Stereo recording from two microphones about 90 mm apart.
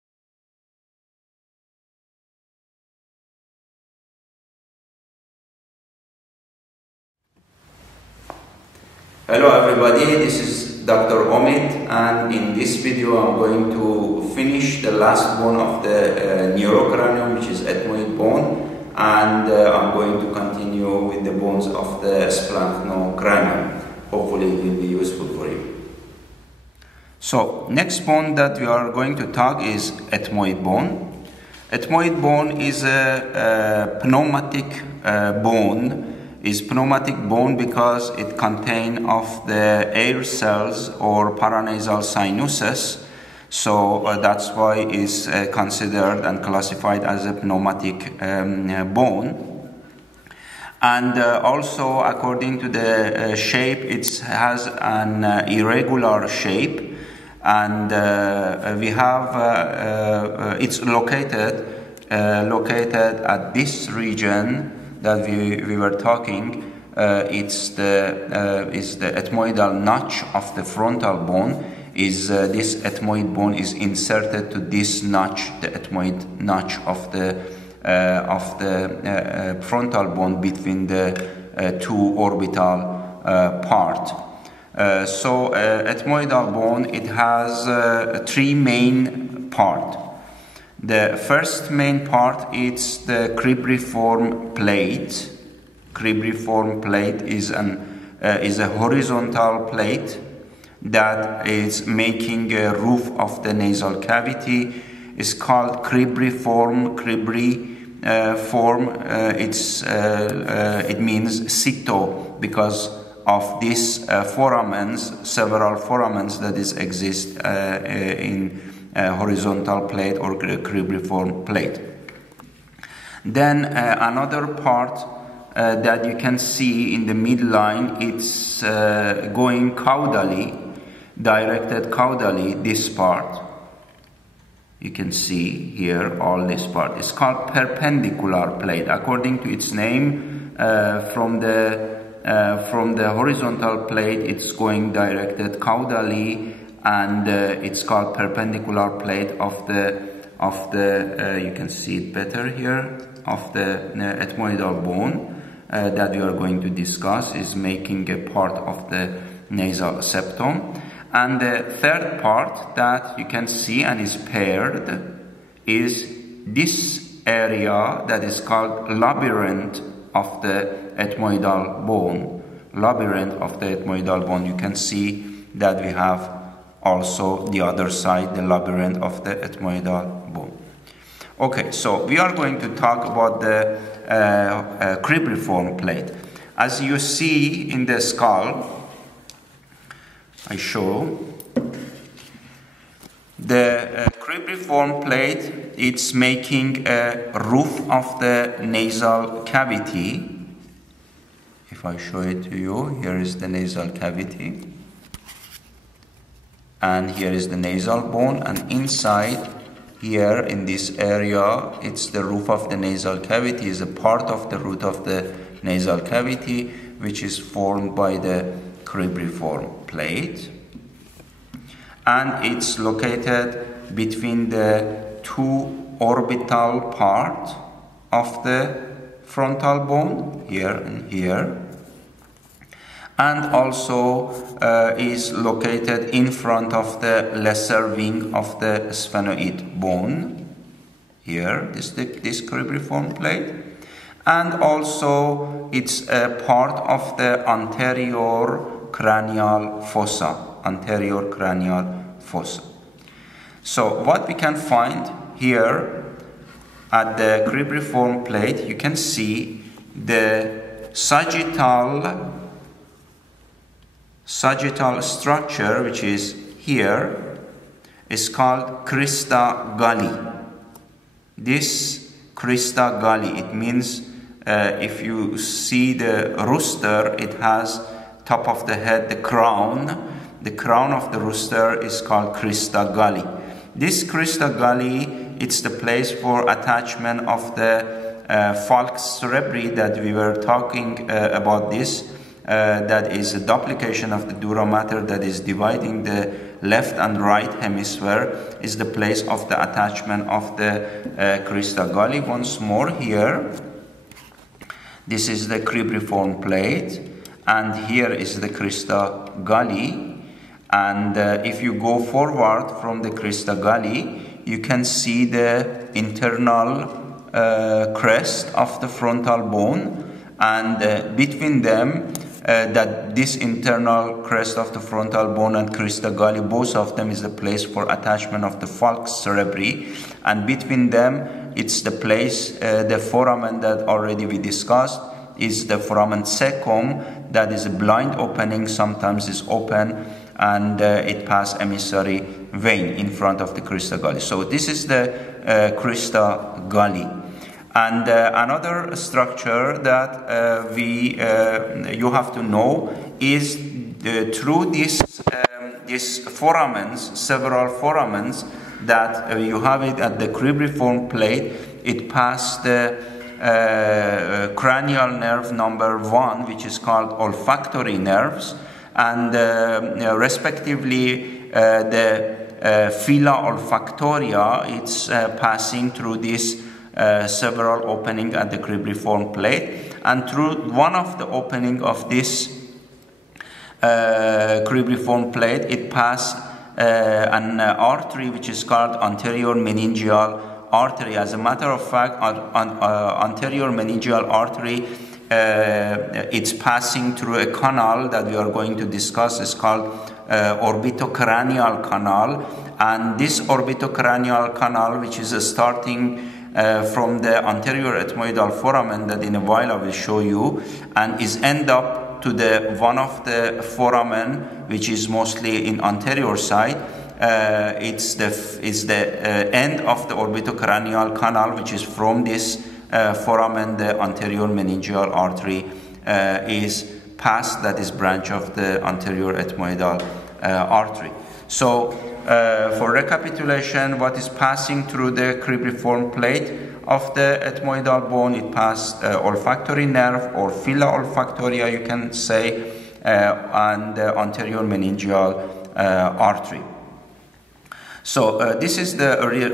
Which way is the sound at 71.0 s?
10° left (ahead or behind).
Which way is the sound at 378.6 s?
5° left (ahead or behind).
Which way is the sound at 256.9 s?
Centre (ahead or behind).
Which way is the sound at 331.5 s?
5° left (ahead or behind).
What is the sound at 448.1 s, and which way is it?
A man's voice, 5° left (ahead or behind).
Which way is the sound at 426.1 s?
5° left (ahead or behind).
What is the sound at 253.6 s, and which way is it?
Mantra, centre (ahead or behind).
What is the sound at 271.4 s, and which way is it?
A man's voice, centre (ahead or behind).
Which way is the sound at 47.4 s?
5° left (ahead or behind).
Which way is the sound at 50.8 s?
5° left (ahead or behind).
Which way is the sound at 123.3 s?
5° left (ahead or behind).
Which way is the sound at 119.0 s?
5° left (ahead or behind).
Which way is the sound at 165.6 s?
15° left (ahead or behind).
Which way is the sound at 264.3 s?
Centre (ahead or behind).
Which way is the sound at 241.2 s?
Centre (ahead or behind).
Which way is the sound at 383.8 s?
5° left (ahead or behind).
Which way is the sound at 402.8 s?
Centre (ahead or behind).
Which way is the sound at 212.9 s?
5° left (ahead or behind).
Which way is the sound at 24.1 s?
Centre (ahead or behind).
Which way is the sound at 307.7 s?
5° left (ahead or behind).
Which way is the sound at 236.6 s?
Centre (ahead or behind).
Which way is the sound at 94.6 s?
5° left (ahead or behind).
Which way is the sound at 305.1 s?
5° left (ahead or behind).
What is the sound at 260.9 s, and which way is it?
A man's voice, centre (ahead or behind).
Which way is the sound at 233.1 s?
Centre (ahead or behind).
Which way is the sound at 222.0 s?
5° left (ahead or behind).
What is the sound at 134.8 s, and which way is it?
Speech, 15° left (ahead or behind).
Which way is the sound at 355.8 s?
Centre (ahead or behind).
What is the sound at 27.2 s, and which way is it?
A man's voice, 5° left (ahead or behind).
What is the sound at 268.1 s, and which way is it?
A man's voice, centre (ahead or behind).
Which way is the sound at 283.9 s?
Centre (ahead or behind).